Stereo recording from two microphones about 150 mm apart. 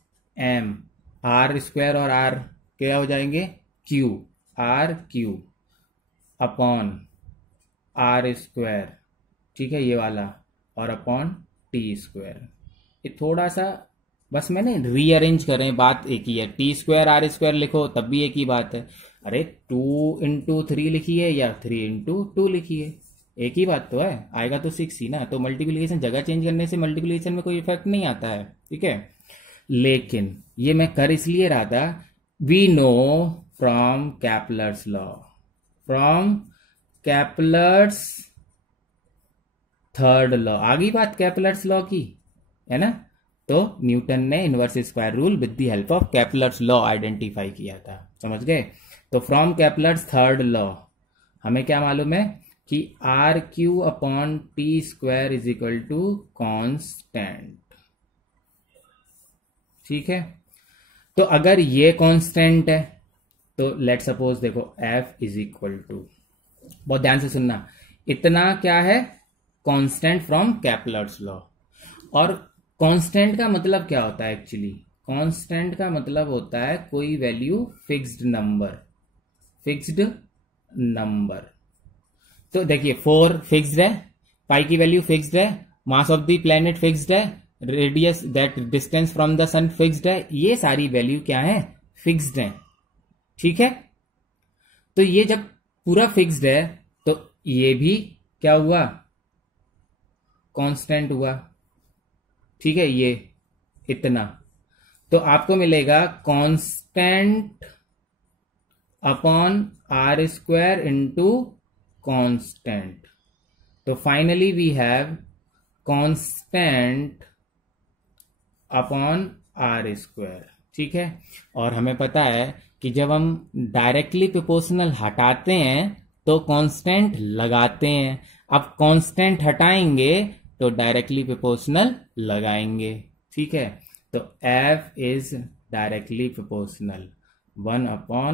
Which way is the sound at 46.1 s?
50° left (ahead or behind).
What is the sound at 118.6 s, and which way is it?
Speech, 80° left.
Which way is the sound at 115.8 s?
75° left (ahead or behind).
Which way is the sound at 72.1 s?
65° left (ahead or behind).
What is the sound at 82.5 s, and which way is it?
Speech, 80° left.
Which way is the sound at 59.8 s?
80° left.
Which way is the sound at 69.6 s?
90° left.